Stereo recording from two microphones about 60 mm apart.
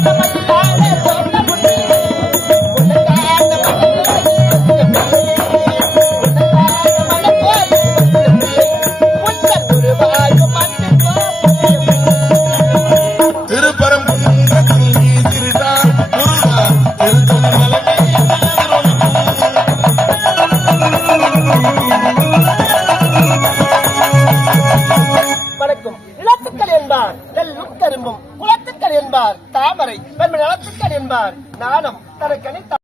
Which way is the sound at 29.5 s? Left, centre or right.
Centre.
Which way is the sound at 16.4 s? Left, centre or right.
Centre.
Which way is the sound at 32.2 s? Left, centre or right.
Centre.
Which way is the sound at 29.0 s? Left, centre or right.
Left.